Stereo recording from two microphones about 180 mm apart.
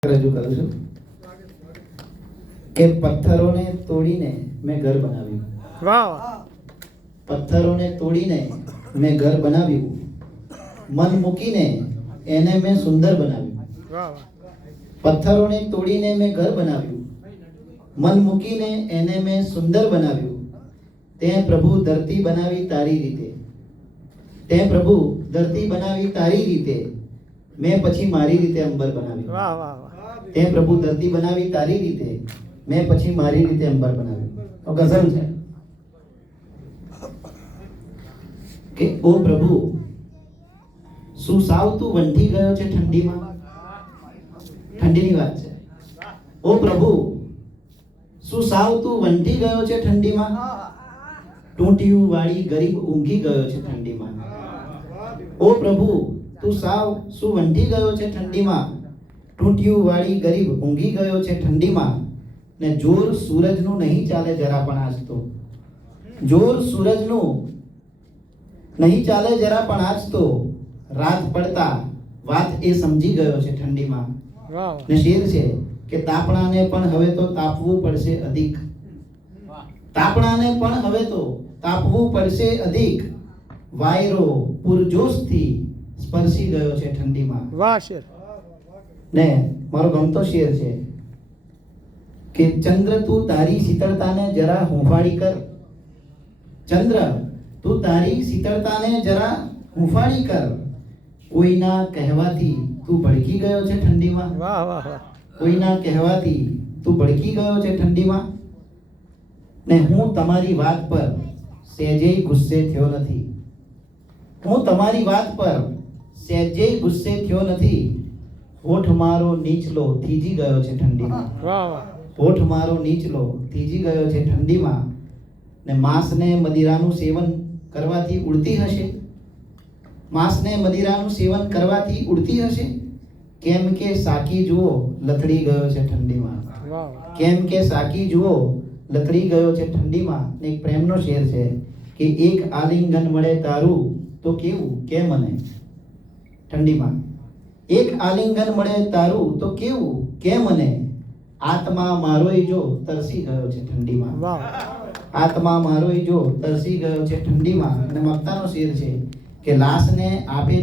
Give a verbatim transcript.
રજૂ કરું છું કે પથ્થરોને તોડીને મેં ઘર બનાવ્યું. વાહ. પથ્થરોને તોડીને મેં ઘર બનાવ્યું, મન મૂકીને એને મેં સુંદર બનાવ્યું. વાહ. પથ્થરોને તોડીને મેં ઘર બનાવ્યું, મન મૂકીને એને મેં સુંદર બનાવ્યું. તે પ્રભુ ધરતી બનાવી તારી રીતે, તે પ્રભુ ધરતી બનાવી તારી રીતે, મેં પછી મારી રીતે અંબર બનાવી. વાહ વાહ. તે પ્રભુ ધરતી બનાવી તારી રીતે, મેં પછી મારી રીતે અંબર બનાવી. તો ગઝલ છે કે ઓ પ્રભુ, શું સાવ તું વંઠી ગયો છે ઠંડીમાં? ઠંડીની વાત છે. ઓ પ્રભુ, શું સાવ તું વંઠી ગયો છે ઠંડીમાં? ટૂંટિયું વાળી ગરીબ ઊંઘી ગયો છે ઠંડીમાં. ઓ પ્રભુ, તું સાવ શું વંઠી ગયો છે ઠંડીમાં? ટૂંટિયું વાળી ગરીબ ઊંઘી ગયો છે ઠંડીમાં. ને જોર સૂરજનું નહીં ચાલે જરા પણ આજ તો, જોર સૂરજનું નહીં ચાલે જરા પણ આજ તો. રાત પડતા વાત એ સમજી ગયો છે ઠંડીમાં. ને શેર છે કે તાપણાને પણ હવે તો તાપવું પડશે અધિક, તાપણાને પણ હવે તો તાપવું પડશે અધિક. વાયરો પૂરજોશથી સ્પર્શી ગયો છે ઠંડીમાં. વાહ શેર. ને મારો ગમતો શેર છે કે ચંદ્ર તું તારી શીતળતાને જરા હુંફાળી કર. ચંદ્ર તું તારી શીતળતાને જરા હુંફાળી કર. કોઈના કહેવાથી તું ભડકી ગયો છે ઠંડીમાં. વાહ વાહ વાહ. કોઈના કહેવાથી તું ભડકી ગયો છે ઠંડીમાં. ને હું તમારી વાત પર સહેજેય ગુસ્સે થયો નથી, હું તમારી વાત પર સહેજેય ગુસ્સે થયો નથી. હોઠ મારો નીચલો થીજી ગયો છે ઠંડીમાં. વાહ વાહ. હોઠ મારો નીચલો થીજી ગયો છે ઠંડીમાં. ને માંસને મદિરાનું સેવન કરવાથી ઉડતી હશે, માંસને મદિરાનું સેવન કરવાથી ઉડતી હશે. કેમ કે સાકી જુઓ લથડી ગયો છે ઠંડીમાં. કેમ કે સાકી જુઓ લથડી ગયો છે ઠંડીમાં. એક પ્રેમનો શેર છે કે એક આલિંગન મળે તારું તો કેવું કે મને ઠંડીમાં. એક આલિંગન મળે તારું તો કેવું કે મને. આત્મા મારોય જો તરસી ગયો છે ઠંડીમાં. આત્મા મારોય જો તરસી ગયો છે ઠંડીમાં. અને મમતાનો શેર છે કે લાશને આપે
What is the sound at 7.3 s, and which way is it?
A man's voice, 10° left (ahead or behind).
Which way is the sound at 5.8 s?
15° right (ahead or behind).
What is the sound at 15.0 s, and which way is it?
A man's voice, 15° left (ahead or behind).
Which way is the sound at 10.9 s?
15° left (ahead or behind).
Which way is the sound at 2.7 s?
10° left (ahead or behind).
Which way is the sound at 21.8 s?
5° left (ahead or behind).